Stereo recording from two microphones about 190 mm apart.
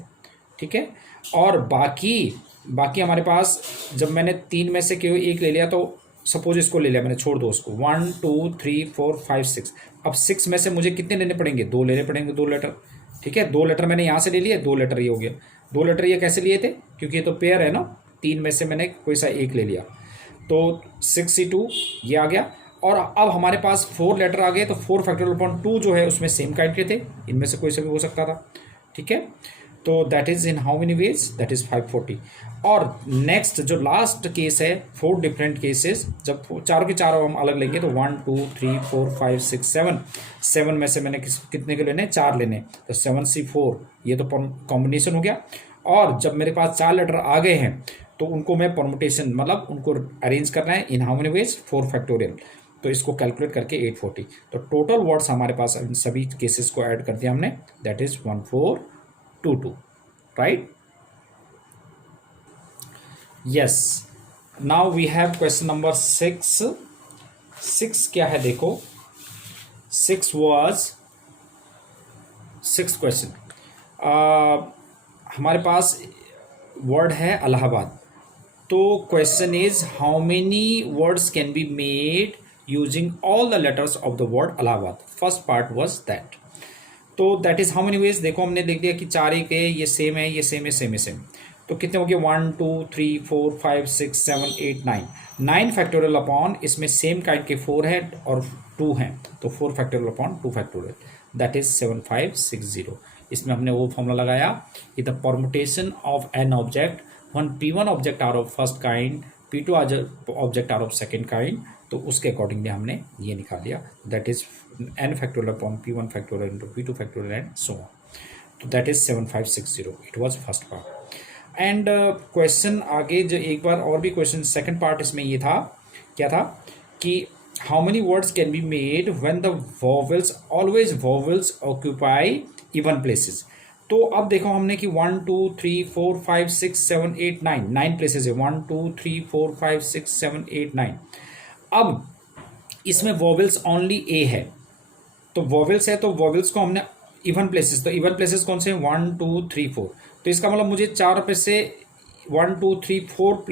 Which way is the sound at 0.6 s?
50° right (ahead or behind).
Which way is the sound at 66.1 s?
45° right (ahead or behind).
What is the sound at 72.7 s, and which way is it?
Speech, 45° right (ahead or behind).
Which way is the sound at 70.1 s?
45° right (ahead or behind).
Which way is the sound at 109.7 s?
45° right (ahead or behind).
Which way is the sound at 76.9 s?
50° right (ahead or behind).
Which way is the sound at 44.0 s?
50° right (ahead or behind).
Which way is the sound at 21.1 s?
50° right (ahead or behind).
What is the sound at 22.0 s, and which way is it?
Speech, 50° right (ahead or behind).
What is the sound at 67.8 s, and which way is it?
Speech, 40° right (ahead or behind).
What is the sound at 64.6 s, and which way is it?
Speech, 45° right (ahead or behind).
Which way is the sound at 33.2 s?
50° right (ahead or behind).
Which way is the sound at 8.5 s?
50° right (ahead or behind).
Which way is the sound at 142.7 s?
45° right (ahead or behind).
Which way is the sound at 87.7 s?
50° right (ahead or behind).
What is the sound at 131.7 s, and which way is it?
Speech, 45° right (ahead or behind).